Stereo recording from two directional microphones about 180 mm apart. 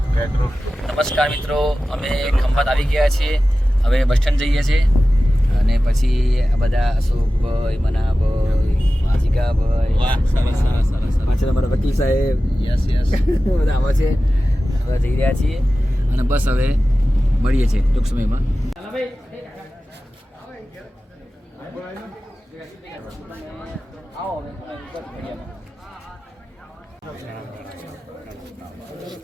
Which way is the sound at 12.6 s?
30° left (ahead or behind).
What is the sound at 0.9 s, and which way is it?
Speech, 5° left (ahead or behind).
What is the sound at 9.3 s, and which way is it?
Speech, 5° left (ahead or behind).